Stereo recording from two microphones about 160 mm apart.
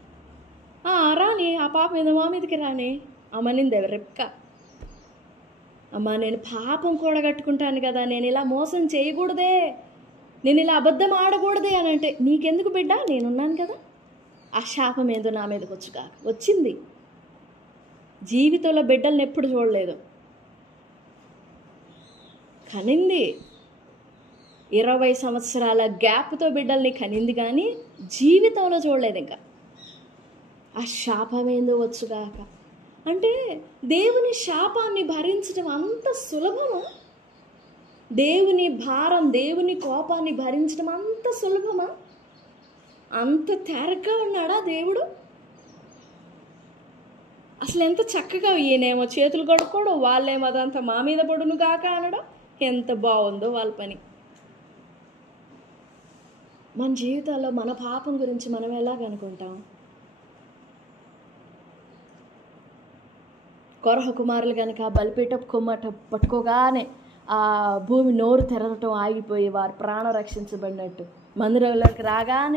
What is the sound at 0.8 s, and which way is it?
A woman's voice, 50° right (ahead or behind).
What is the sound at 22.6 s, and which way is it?
A woman's voice, 50° right (ahead or behind).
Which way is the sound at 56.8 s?
50° right (ahead or behind).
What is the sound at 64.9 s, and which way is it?
A woman's voice, 30° right (ahead or behind).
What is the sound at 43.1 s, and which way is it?
A woman's voice, 60° right (ahead or behind).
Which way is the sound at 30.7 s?
45° right (ahead or behind).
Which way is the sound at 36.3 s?
55° right (ahead or behind).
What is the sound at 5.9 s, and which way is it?
A woman's voice, 55° right (ahead or behind).